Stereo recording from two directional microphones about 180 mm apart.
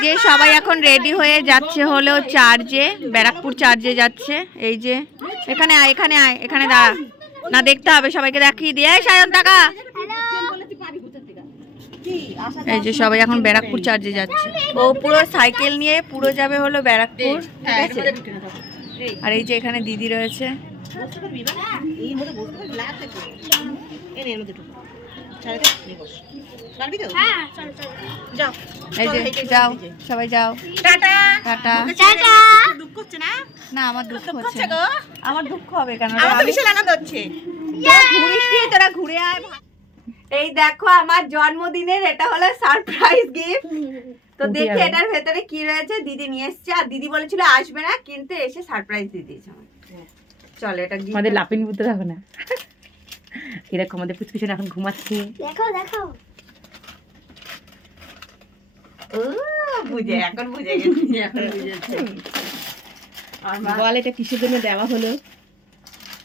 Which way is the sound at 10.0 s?
15° right (ahead or behind).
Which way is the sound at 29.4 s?
20° left (ahead or behind).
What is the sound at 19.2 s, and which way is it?
Speech, 10° left (ahead or behind).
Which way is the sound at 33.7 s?
20° left (ahead or behind).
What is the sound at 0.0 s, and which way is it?
Speech, 5° left (ahead or behind).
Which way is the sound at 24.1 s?
40° right (ahead or behind).